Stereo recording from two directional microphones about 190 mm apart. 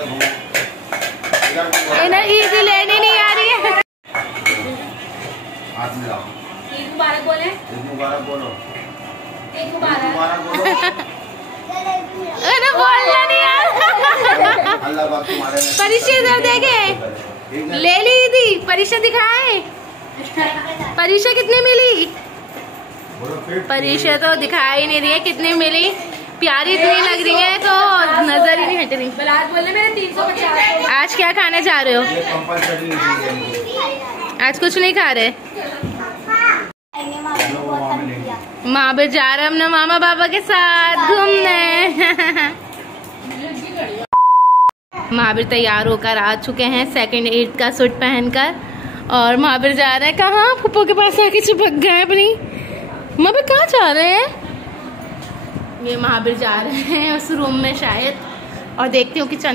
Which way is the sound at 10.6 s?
Centre (ahead or behind).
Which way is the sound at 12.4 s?
Centre (ahead or behind).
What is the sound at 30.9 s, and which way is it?
A woman's voice, 5° left (ahead or behind).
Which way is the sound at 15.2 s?
Centre (ahead or behind).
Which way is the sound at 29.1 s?
70° left (ahead or behind).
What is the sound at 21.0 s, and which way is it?
A woman's voice, 20° left (ahead or behind).